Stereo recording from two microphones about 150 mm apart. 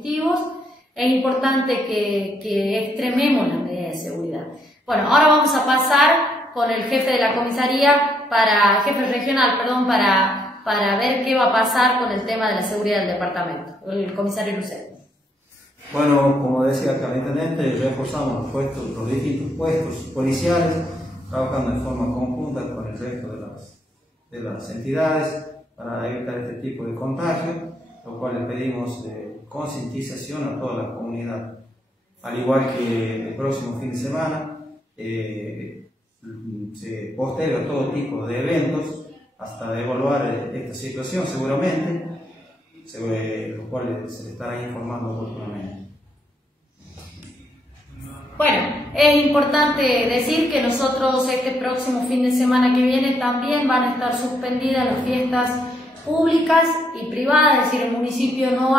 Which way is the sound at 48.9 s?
Centre (ahead or behind).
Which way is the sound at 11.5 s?
Centre (ahead or behind).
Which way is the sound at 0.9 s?
Centre (ahead or behind).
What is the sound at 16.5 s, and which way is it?
A woman's voice, centre (ahead or behind).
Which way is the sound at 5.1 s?
Centre (ahead or behind).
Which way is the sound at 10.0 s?
Centre (ahead or behind).